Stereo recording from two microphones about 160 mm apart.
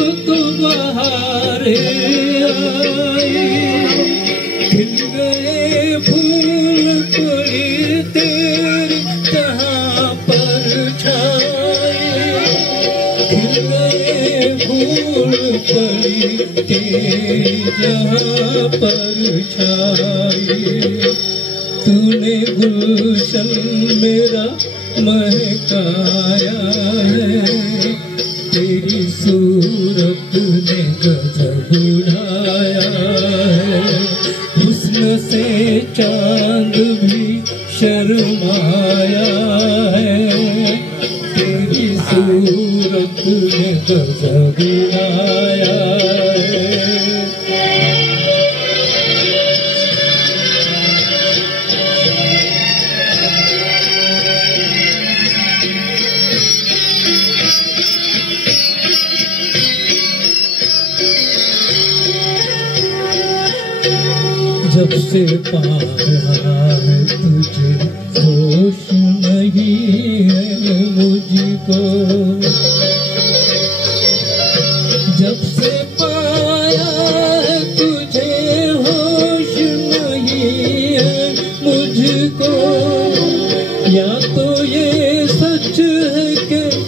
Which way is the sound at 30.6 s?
30° left (ahead or behind).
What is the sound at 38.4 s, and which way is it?
Music, 45° left (ahead or behind).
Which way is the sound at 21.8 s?
35° left (ahead or behind).